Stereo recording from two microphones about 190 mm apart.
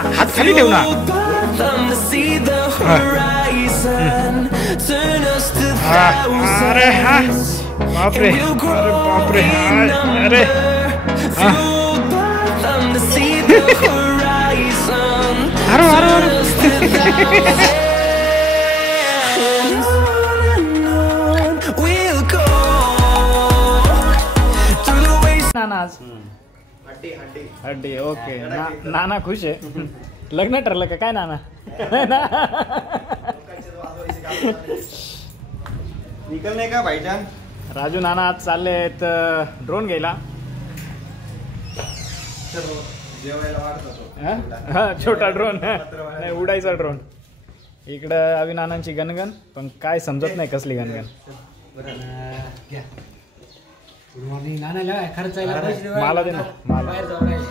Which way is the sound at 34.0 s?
30° left (ahead or behind).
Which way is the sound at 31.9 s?
20° left (ahead or behind).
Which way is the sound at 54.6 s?
15° left (ahead or behind).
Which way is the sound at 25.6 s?
15° left (ahead or behind).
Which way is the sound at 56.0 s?
20° left (ahead or behind).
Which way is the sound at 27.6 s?
15° left (ahead or behind).